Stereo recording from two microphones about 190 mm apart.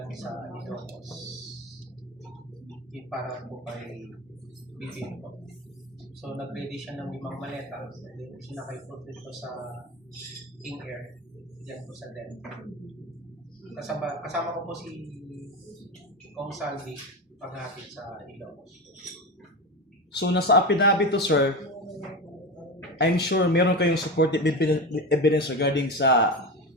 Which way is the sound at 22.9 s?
65° left (ahead or behind).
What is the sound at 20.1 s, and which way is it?
Speech, 60° left (ahead or behind).